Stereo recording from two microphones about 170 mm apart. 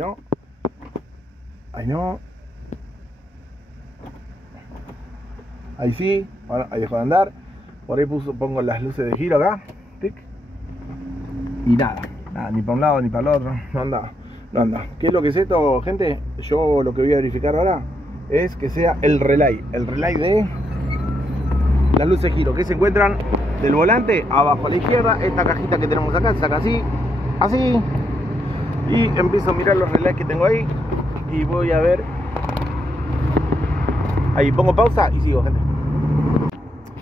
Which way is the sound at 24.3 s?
40° right (ahead or behind).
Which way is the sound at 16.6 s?
35° right (ahead or behind).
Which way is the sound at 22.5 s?
20° right (ahead or behind).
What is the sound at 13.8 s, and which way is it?
Speech, 35° right (ahead or behind).